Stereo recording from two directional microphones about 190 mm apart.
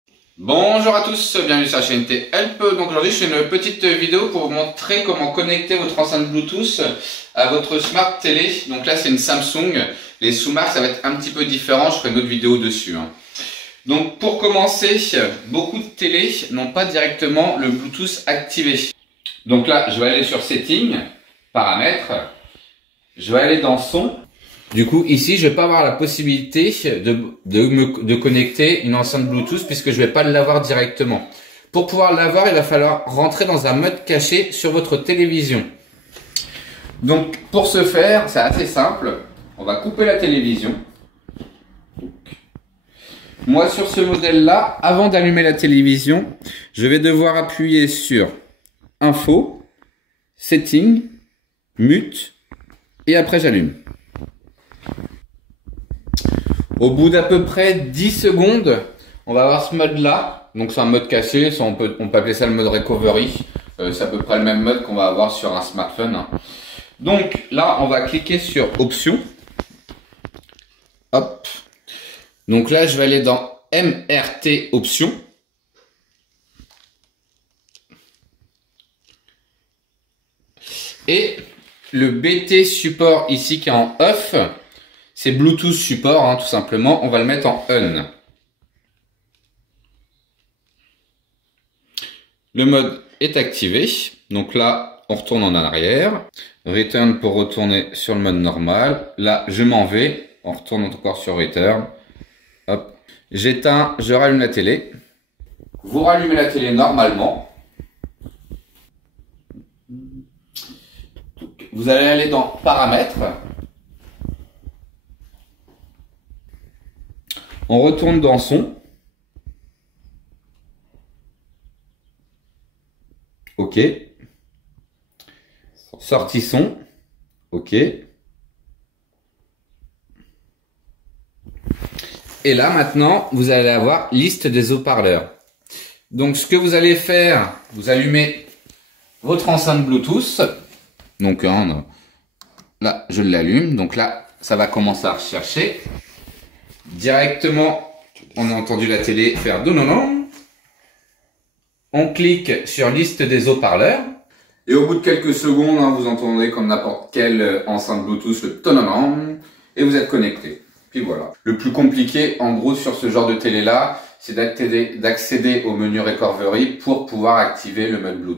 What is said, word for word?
Bonjour à tous, bienvenue sur la chaîne T Help. Donc aujourd'hui je fais une petite vidéo pour vous montrer comment connecter votre enceinte Bluetooth à votre Smart Télé. Donc là c'est une Samsung, les sous-marques ça va être un petit peu différent, je ferai une autre vidéo dessus. Hein. Donc pour commencer, beaucoup de télés n'ont pas directement le Bluetooth activé. Donc là je vais aller sur Settings, Paramètres, je vais aller dans Son. Du coup, ici, je vais pas avoir la possibilité de, de, me, de connecter une enceinte Bluetooth puisque je vais pas l'avoir directement. Pour pouvoir l'avoir, il va falloir rentrer dans un mode caché sur votre télévision. Donc, pour ce faire, c'est assez simple. On va couper la télévision. Moi, sur ce modèle-là, avant d'allumer la télévision, je vais devoir appuyer sur Info, Settings, Mute et après j'allume. Au bout d'à peu près dix secondes, on va avoir ce mode là. Donc c'est un mode caché, on peut, on peut appeler ça le mode recovery. Euh, c'est à peu près le même mode qu'on va avoir sur un smartphone. Hein. Donc là, on va cliquer sur Options. Hop. Donc là, je vais aller dans M R T Options. Et le B T support ici qui est en Off. C'est Bluetooth support, hein, tout simplement. On va le mettre en On. Le mode est activé. Donc là, on retourne en arrière. Return pour retourner sur le mode normal. Là, je m'en vais. On retourne encore sur Return. Hop. J'éteins, je rallume la télé. Vous rallumez la télé normalement. Vous allez aller dans Paramètres. On retourne dans Son. OK. Sortie son. OK. Et là, maintenant, vous allez avoir liste des haut-parleurs. Donc, ce que vous allez faire, vous allumez votre enceinte Bluetooth. Donc, hein, là, je l'allume. Donc là, ça va commencer à rechercher. Directement, on a entendu la télé faire non non non. On clique sur liste des haut-parleurs. Et au bout de quelques secondes, hein, vous entendez comme n'importe quelle enceinte Bluetooth le tonnenon et vous êtes connecté. Puis voilà. Le plus compliqué, en gros, sur ce genre de télé-là, c'est d'accéder d'accéder au menu Recovery pour pouvoir activer le mode Bluetooth.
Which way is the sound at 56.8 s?
90° left.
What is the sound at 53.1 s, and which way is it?
Speech, 60° left (ahead or behind).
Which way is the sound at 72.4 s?
45° left (ahead or behind).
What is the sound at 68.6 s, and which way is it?
Speech, 50° left (ahead or behind).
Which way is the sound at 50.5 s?
55° left (ahead or behind).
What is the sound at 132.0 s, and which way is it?
Speech, 55° left (ahead or behind).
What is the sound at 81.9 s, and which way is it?
Speech, 70° left (ahead or behind).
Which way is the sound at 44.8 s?
40° left (ahead or behind).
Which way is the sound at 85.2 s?
70° left (ahead or behind).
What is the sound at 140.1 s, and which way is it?
Speech, 20° left (ahead or behind).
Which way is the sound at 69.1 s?
75° left (ahead or behind).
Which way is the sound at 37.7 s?
20° left (ahead or behind).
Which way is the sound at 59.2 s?
55° left (ahead or behind).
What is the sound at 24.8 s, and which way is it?
Speech, 55° left (ahead or behind).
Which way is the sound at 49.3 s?
80° left.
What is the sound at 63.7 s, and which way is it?
A man's voice, 30° left (ahead or behind).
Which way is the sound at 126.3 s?
80° left.